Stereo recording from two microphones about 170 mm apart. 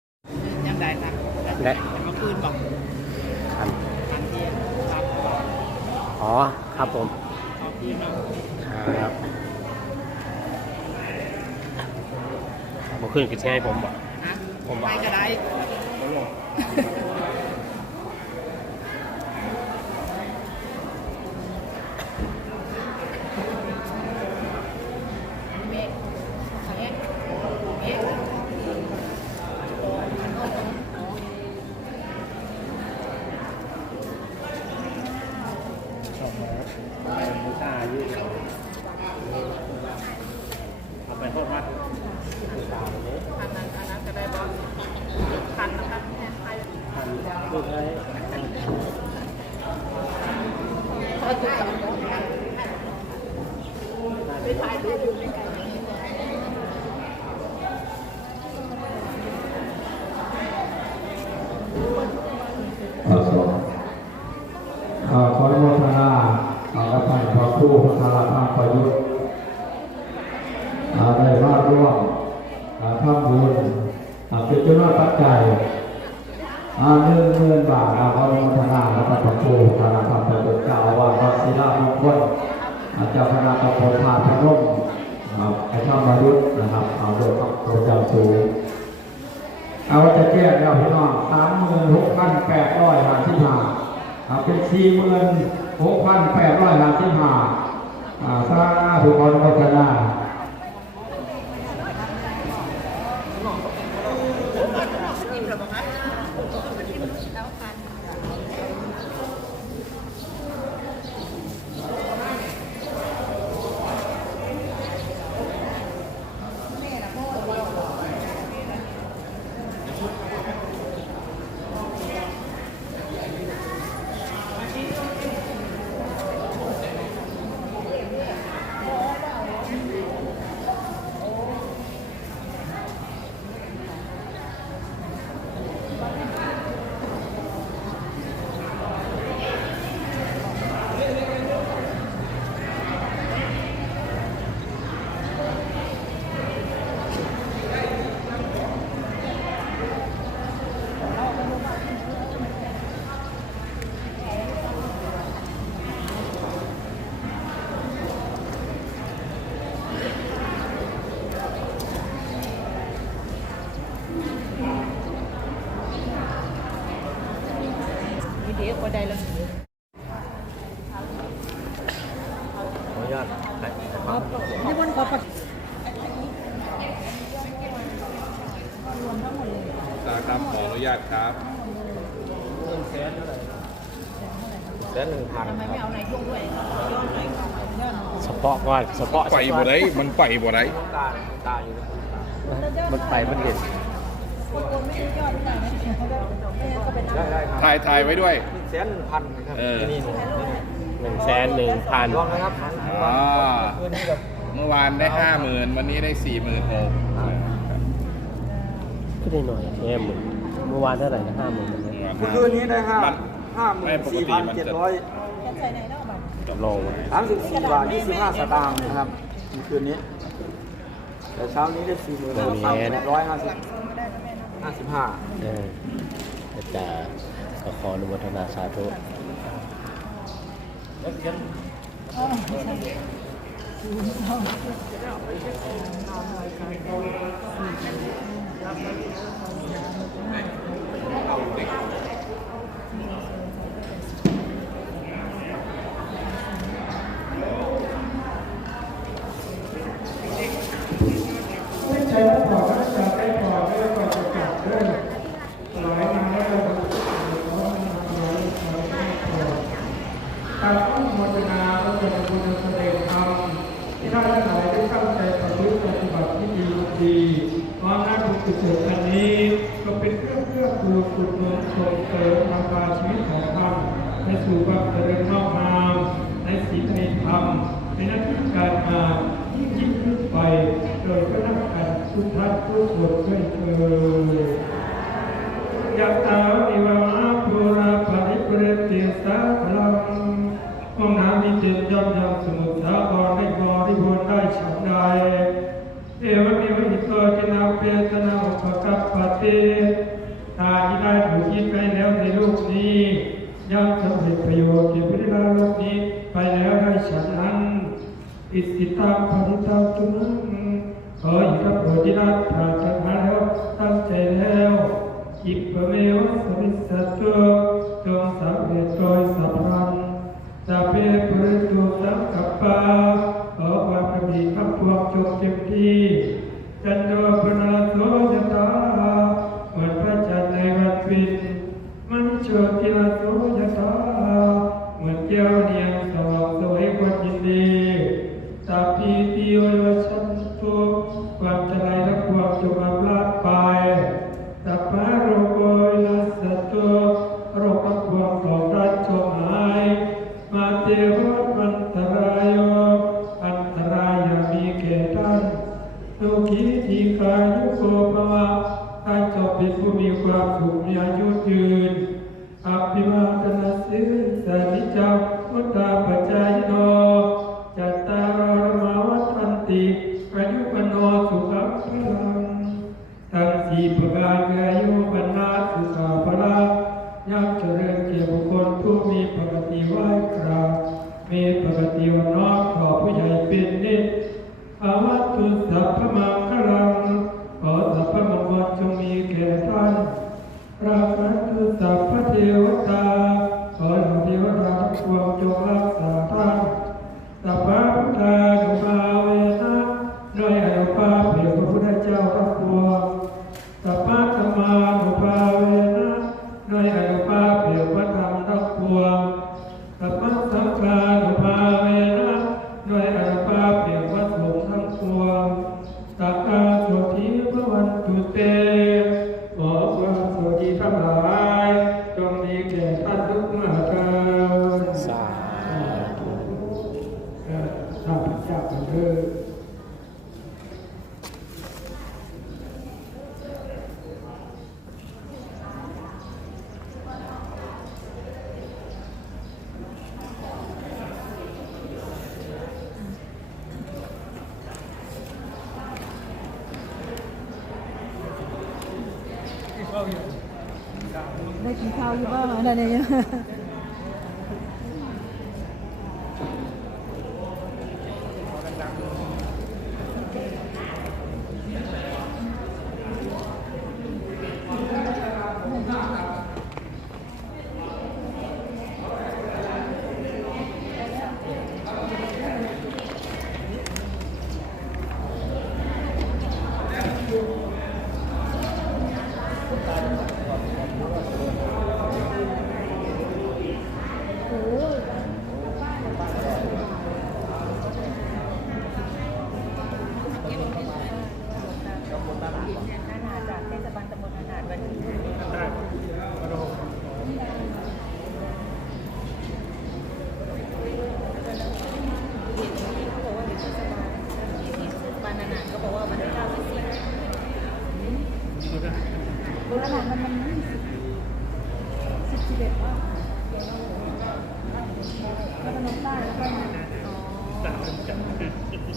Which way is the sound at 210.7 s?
15° left (ahead or behind).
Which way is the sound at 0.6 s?
50° left (ahead or behind).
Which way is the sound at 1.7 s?
5° right (ahead or behind).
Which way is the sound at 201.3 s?
10° left (ahead or behind).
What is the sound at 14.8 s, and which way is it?
Speech, 50° left (ahead or behind).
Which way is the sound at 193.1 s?
20° right (ahead or behind).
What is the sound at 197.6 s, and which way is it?
Speech, 50° left (ahead or behind).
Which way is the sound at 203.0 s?
55° left (ahead or behind).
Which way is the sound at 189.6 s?
90° left.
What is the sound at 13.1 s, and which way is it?
Speech, 5° right (ahead or behind).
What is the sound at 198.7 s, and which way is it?
Speech, 5° right (ahead or behind).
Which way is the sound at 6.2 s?
10° right (ahead or behind).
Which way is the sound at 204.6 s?
55° left (ahead or behind).